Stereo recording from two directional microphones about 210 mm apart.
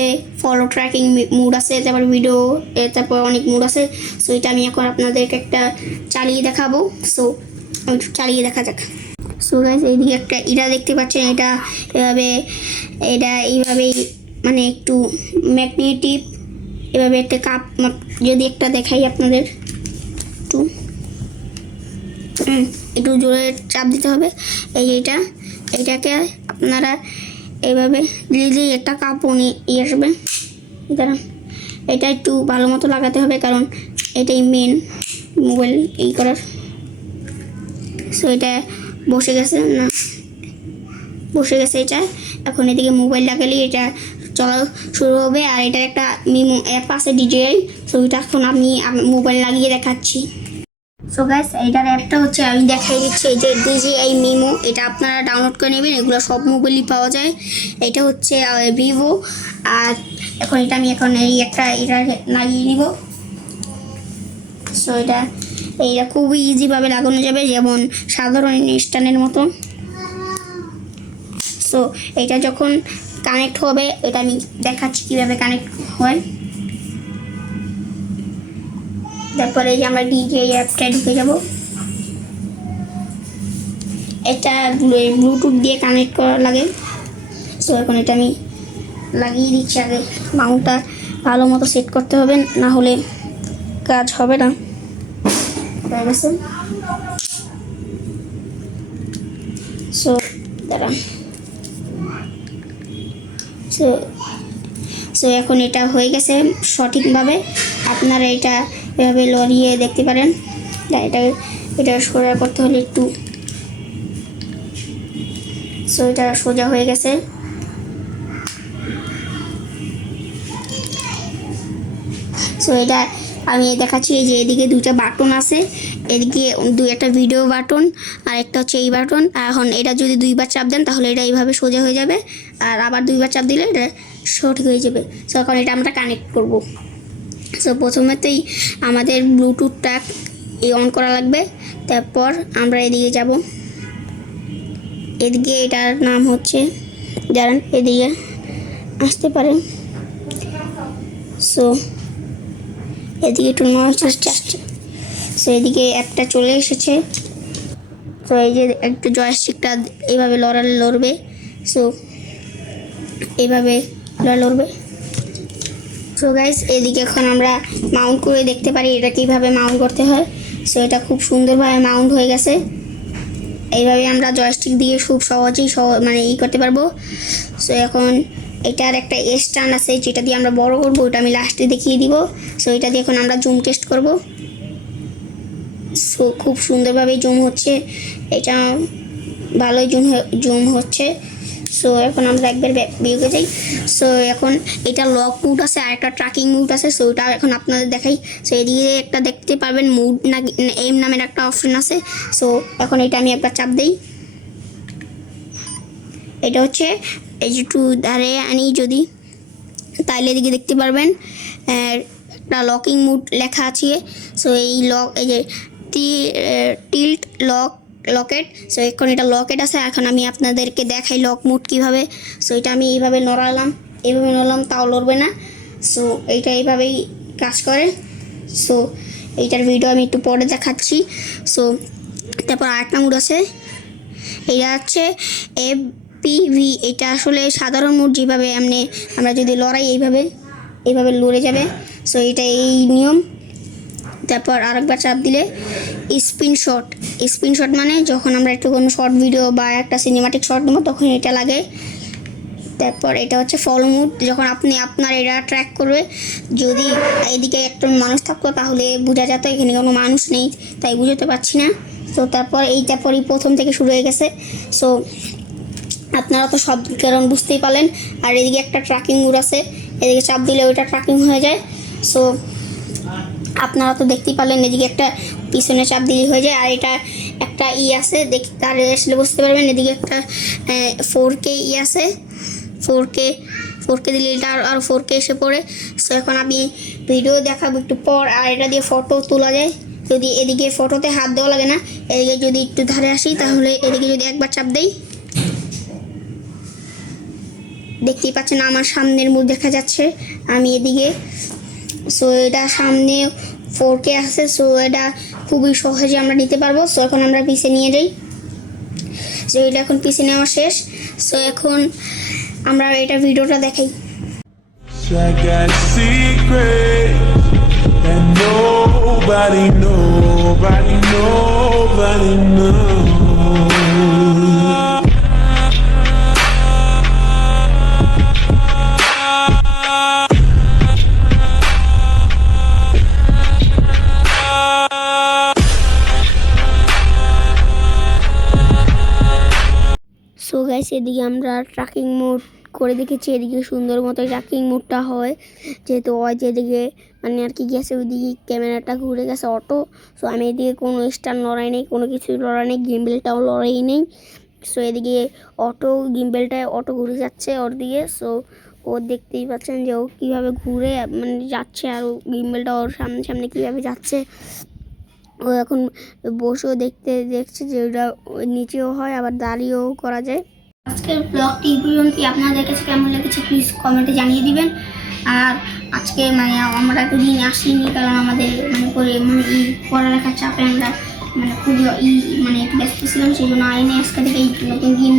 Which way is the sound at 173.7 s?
35° left (ahead or behind).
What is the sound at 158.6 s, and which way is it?
Speech, 40° left (ahead or behind).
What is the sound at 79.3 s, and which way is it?
A woman's voice, 10° left (ahead or behind).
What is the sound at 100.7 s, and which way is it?
A woman's voice, 25° left (ahead or behind).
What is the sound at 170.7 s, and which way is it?
A woman's voice, 40° left (ahead or behind).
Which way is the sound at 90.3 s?
15° left (ahead or behind).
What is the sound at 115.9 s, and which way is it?
A woman's voice, 15° left (ahead or behind).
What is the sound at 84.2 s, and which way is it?
A child's voice, 30° left (ahead or behind).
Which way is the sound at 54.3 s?
40° left (ahead or behind).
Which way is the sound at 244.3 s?
45° left (ahead or behind).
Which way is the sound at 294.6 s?
50° left (ahead or behind).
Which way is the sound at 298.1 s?
45° left (ahead or behind).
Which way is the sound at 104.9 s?
25° left (ahead or behind).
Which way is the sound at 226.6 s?
40° left (ahead or behind).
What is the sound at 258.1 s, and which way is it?
Speech, 40° left (ahead or behind).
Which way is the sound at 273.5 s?
5° left (ahead or behind).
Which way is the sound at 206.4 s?
35° left (ahead or behind).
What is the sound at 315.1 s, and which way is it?
Music, centre (ahead or behind).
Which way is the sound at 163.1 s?
40° left (ahead or behind).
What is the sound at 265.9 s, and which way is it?
A woman's voice, 40° left (ahead or behind).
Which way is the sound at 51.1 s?
Centre (ahead or behind).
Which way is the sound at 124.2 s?
35° left (ahead or behind).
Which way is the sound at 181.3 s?
35° left (ahead or behind).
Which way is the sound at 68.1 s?
40° right (ahead or behind).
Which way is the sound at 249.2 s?
40° left (ahead or behind).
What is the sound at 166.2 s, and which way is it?
A woman's voice, 45° left (ahead or behind).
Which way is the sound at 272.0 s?
25° left (ahead or behind).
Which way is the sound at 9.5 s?
50° right (ahead or behind).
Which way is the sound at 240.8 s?
35° left (ahead or behind).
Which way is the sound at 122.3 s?
15° left (ahead or behind).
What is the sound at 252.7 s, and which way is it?
Speech, 45° left (ahead or behind).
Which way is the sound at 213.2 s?
35° left (ahead or behind).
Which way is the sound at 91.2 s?
15° left (ahead or behind).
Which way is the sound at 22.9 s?
50° right (ahead or behind).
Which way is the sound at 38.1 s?
40° right (ahead or behind).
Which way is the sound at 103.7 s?
25° left (ahead or behind).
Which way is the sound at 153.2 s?
30° left (ahead or behind).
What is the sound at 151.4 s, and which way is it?
A woman's voice, 30° left (ahead or behind).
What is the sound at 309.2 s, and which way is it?
Speech, 45° left (ahead or behind).